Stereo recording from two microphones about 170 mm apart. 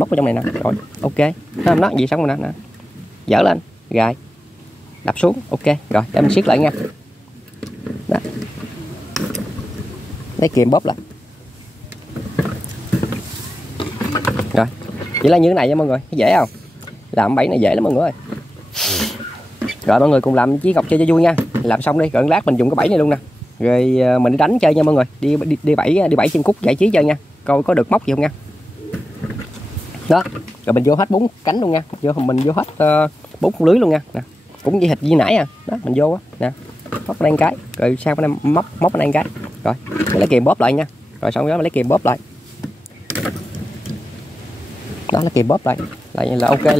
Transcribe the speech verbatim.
bóc vào trong này nè. Rồi ok, nó nó gì xong rồi nè, nè dở lên gài đập xuống. Ok rồi để mình siết lại nha. Đó, lấy kìm bóp lại. Rồi chỉ là như thế này nha mọi người, dễ không? Làm bẫy này dễ lắm mọi người ơi. Rồi mọi người cùng làm với Ngọc chơi cho vui nha. Làm xong đi, rồi lát mình dùng cái bẫy này luôn nè. Rồi mình đi đánh chơi nha mọi người. Đi đi, đi bẫy đi bẫy chim cút giải trí chơi nha. Coi có được móc gì không nha. Đó, rồi mình vô hết bốn cánh luôn nha. Vô mình vô hết bốn uh, con lưới luôn nha. Nè, cũng như thịt như nãy à. Đó, mình vô á nè. Móc lên cái, rồi sang bên đây móc móc lên cái. Rồi, mình lấy kìm bóp lại nha. Rồi xong đó mình lấy kìm bóp lại. Đó là kìm bóp lại. Lại là ok.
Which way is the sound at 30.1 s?
Centre (ahead or behind).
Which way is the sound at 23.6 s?
5° left (ahead or behind).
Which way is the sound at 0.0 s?
10° left (ahead or behind).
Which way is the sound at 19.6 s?
Centre (ahead or behind).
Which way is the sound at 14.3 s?
Centre (ahead or behind).